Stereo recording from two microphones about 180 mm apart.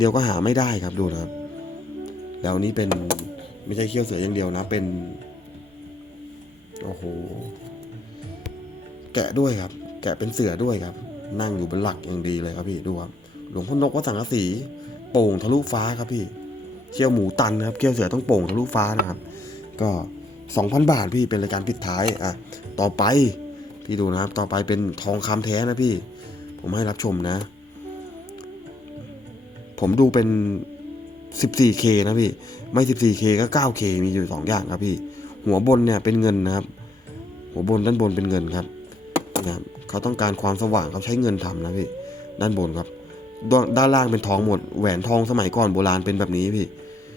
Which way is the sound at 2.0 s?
25° left (ahead or behind).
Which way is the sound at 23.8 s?
25° left (ahead or behind).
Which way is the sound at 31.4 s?
20° left (ahead or behind).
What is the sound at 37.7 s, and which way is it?
Speech, 15° left (ahead or behind).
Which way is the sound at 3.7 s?
30° left (ahead or behind).